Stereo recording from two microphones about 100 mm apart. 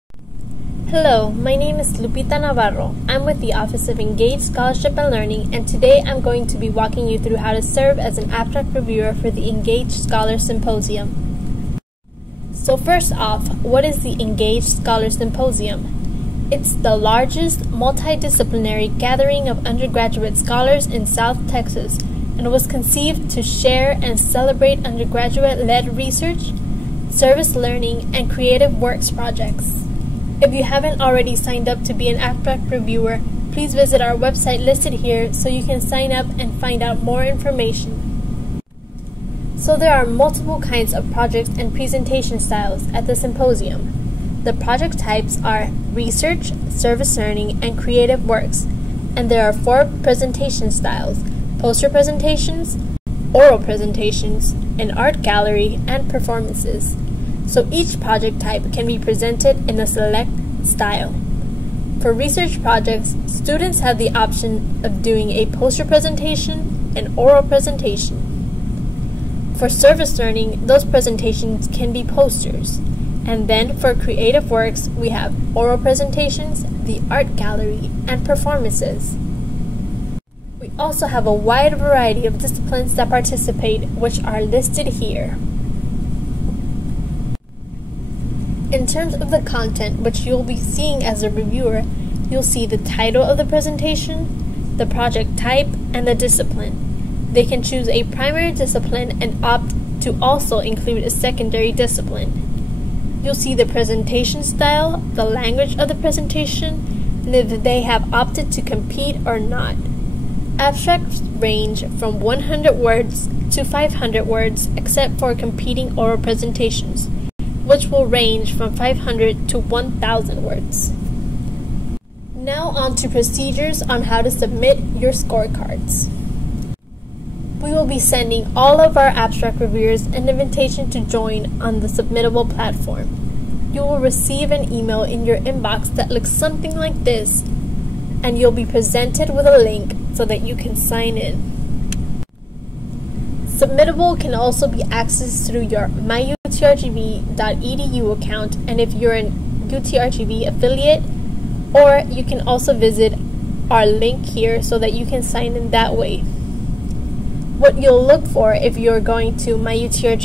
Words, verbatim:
Hello, my name is Lupita Navarro. I'm with the Office of Engaged Scholarship and Learning, and today I'm going to be walking you through how to serve as an abstract reviewer for the Engaged Scholar Symposium. So first off, what is the Engaged Scholar Symposium? It's the largest multidisciplinary gathering of undergraduate scholars in South Texas, and it was conceived to share and celebrate undergraduate-led research, service learning, and creative works projects. If you haven't already signed up to be an abstract reviewer, please visit our website listed here so you can sign up and find out more information. So there are multiple kinds of projects and presentation styles at the symposium. The project types are research, service learning, and creative works, and there are four presentation styles: poster presentations, oral presentations, an art gallery, and performances. So each project type can be presented in a select style. For research projects, students have the option of doing a poster presentation and oral presentation. For service learning, those presentations can be posters. And then for creative works, we have oral presentations, the art gallery, and performances. We also have a wide variety of disciplines that participate, which are listed here. In terms of the content, which you'll be seeing as a reviewer, you'll see the title of the presentation, the project type, and the discipline. They can choose a primary discipline and opt to also include a secondary discipline. You'll see the presentation style, the language of the presentation, and if they have opted to compete or not. Abstracts range from one hundred words to five hundred words, except for competing oral presentations, which will range from five hundred to one thousand words. Now on to procedures on how to submit your scorecards. We will be sending all of our abstract reviewers an invitation to join on the submittable platform. You will receive an email in your inbox that looks something like this, and you'll be presented with a link so that you can sign in. Submittable can also be accessed through your my U T R G V dot E D U account, and if you're an U T R G V affiliate, or you can also visit our link here so that you can sign in that way. What you'll look for if you're going to my U T R G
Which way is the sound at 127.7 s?
20° left (ahead or behind).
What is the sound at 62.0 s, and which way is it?
A woman's voice, 15° left (ahead or behind).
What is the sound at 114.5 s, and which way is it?
A woman's voice, 15° left (ahead or behind).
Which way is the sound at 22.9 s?
15° left (ahead or behind).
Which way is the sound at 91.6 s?
20° left (ahead or behind).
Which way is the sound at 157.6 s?
5° left (ahead or behind).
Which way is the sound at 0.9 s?
10° left (ahead or behind).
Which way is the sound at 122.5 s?
25° left (ahead or behind).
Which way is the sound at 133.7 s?
15° left (ahead or behind).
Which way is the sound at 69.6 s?
15° left (ahead or behind).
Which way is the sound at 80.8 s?
15° left (ahead or behind).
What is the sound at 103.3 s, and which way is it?
A woman's voice, 15° left (ahead or behind).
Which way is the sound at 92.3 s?
15° left (ahead or behind).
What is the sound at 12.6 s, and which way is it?
A woman's voice, 15° left (ahead or behind).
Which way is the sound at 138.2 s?
20° left (ahead or behind).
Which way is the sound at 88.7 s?
20° left (ahead or behind).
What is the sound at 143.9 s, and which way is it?
Speech, 10° left (ahead or behind).